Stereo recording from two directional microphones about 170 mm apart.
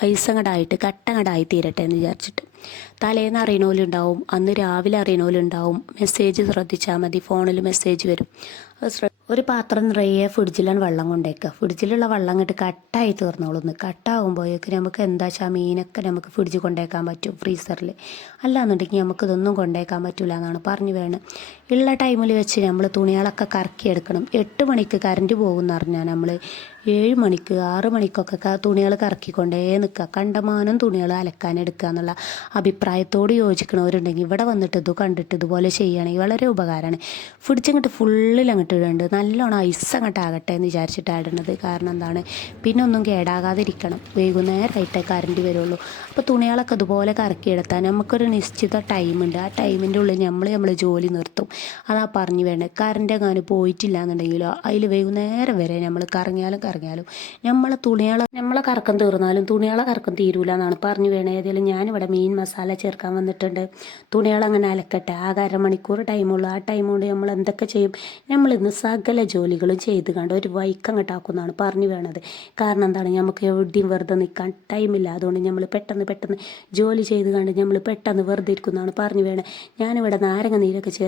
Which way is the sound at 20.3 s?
45° left (ahead or behind).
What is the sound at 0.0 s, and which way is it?
A woman's voice, 65° left (ahead or behind).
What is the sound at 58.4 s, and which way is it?
Speech, 30° left (ahead or behind).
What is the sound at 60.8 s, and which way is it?
Speech, 30° left (ahead or behind).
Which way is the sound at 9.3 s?
40° left (ahead or behind).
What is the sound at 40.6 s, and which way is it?
Speech, 55° left (ahead or behind).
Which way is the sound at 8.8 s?
55° left (ahead or behind).